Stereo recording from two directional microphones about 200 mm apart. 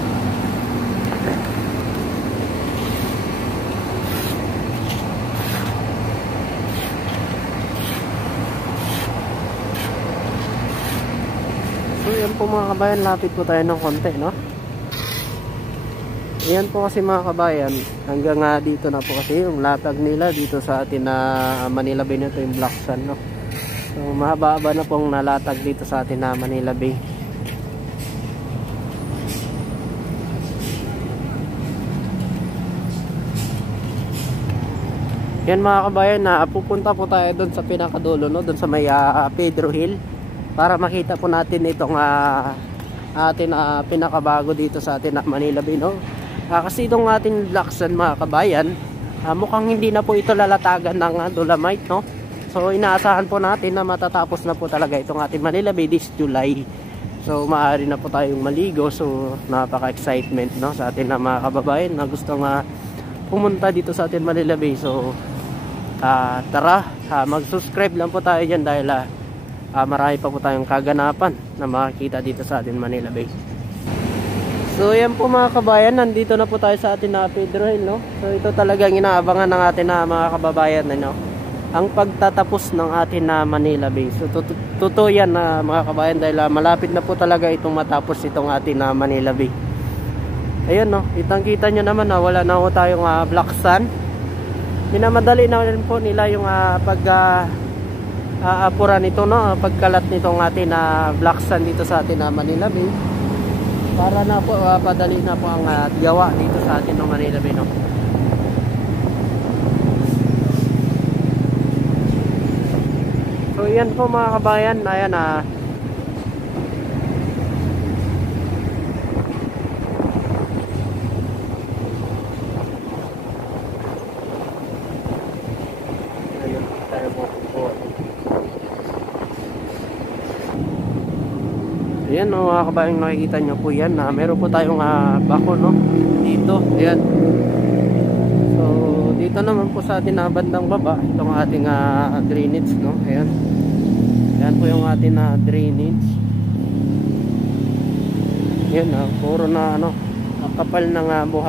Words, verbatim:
So yan po mga kabayan, lapit po tayo ng konti, no? Yan po kasi mga kabayan, hanggang uh, dito na po kasi yung latag nila dito sa atin na uh, Manila Bay na ito, yung Black Sand, no? So mahaba-haba na pong nalatag dito sa atin na Manila Bay. Yan mga kabayan, na uh, pupunta po tayo doon sa pinakadulo, no? Doon sa may uh, Pedro Hill, para makita po natin itong uh, atin uh, pinakabago dito sa atin na Manila Bay, no? Uh, kasi itong ating Black Sand mga kabayan, uh, mukhang hindi na po ito lalatagan ng uh, dolomite, no? So inaasahan po natin na matatapos na po talaga itong ating Manila Bay this July. So maaari na po tayong maligo. So napaka-excitement, no, sa atin na mga kababayan na gusto nga pumunta dito sa ating Manila Bay. So uh, tara, uh, mag-subscribe lang po tayo dyan dahil uh, uh, marami pa po tayong kaganapan na makikita dito sa ating Manila Bay. So yan po mga kabayan, nandito na po tayo sa atin na Pedro Hill, no? So ito talagang inaabangan ng atin na mga kababayan, no? Ang pagtatapos ng atin na Manila Bay. So totoo yan na mga kabayan dahil uh, malapit na po talaga itong matapos itong atin na Manila Bay. Ayun, no? Itang kita nyo naman na wala na po tayong uh, Black Sand. Minamadali na rin po nila yung uh, pag uh, uh, apura nito, no? Pagkalat nitong atin na uh, Black Sand dito sa atin na Manila Bay. Para na po, uh, padali na po ang uh, gawa dito sa atin ng Manila Bay, no? So yan po mga kabayan, ayan ah. Ayun, tayo po po. Ayan no, mga kabayan, nakikita nyo po yan na uh, meron po tayong uh, bako, no? Dito, ayan. So dito naman po sa atin na uh, bandang baba, itong ating uh, drainage, no? Ayan. Ayan po yung ating na uh, drainage. Ayan, uh, puro na ano, kapal ng uh, buhay.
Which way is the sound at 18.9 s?
15° left (ahead or behind).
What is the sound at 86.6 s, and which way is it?
Speech, 5° left (ahead or behind).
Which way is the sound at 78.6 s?
5° right (ahead or behind).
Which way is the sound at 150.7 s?
5° left (ahead or behind).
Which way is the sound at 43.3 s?
25° left (ahead or behind).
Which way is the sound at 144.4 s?
5° left (ahead or behind).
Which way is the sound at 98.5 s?
5° left (ahead or behind).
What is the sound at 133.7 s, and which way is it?
Speech, 10° left (ahead or behind).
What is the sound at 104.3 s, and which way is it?
Speech, 25° left (ahead or behind).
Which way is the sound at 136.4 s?
Centre (ahead or behind).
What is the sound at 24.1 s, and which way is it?
Speech, 10° right (ahead or behind).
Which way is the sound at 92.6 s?
10° right (ahead or behind).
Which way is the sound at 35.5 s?
Centre (ahead or behind).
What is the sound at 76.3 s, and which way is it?
Speech, 30° right (ahead or behind).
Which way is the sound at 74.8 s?
Centre (ahead or behind).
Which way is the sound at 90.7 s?
10° left (ahead or behind).